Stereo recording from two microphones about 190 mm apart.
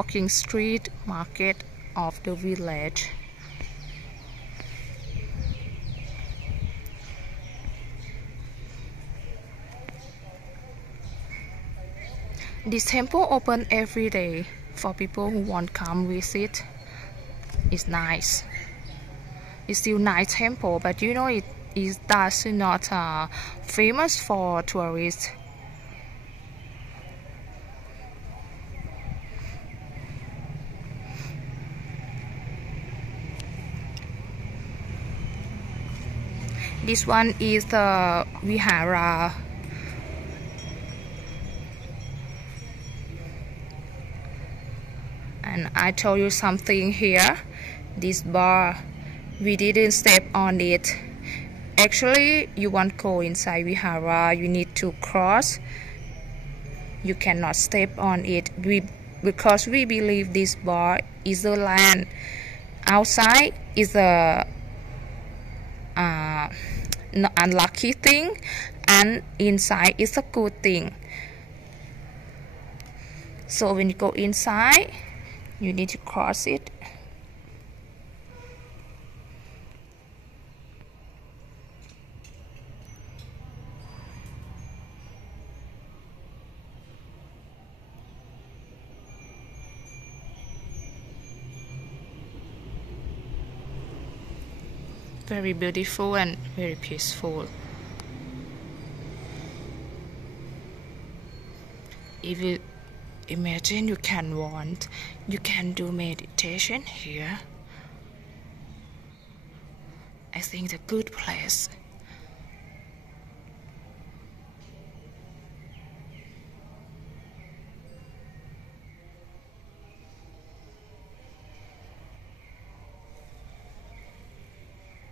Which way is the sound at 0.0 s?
5° left (ahead or behind).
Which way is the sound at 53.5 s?
Centre (ahead or behind).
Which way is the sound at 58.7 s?
25° right (ahead or behind).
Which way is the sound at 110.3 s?
Centre (ahead or behind).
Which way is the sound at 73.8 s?
30° right (ahead or behind).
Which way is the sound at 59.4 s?
Centre (ahead or behind).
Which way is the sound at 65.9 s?
30° right (ahead or behind).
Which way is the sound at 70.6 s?
30° right (ahead or behind).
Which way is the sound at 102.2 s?
Centre (ahead or behind).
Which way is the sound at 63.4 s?
25° right (ahead or behind).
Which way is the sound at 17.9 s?
5° left (ahead or behind).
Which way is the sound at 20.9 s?
Centre (ahead or behind).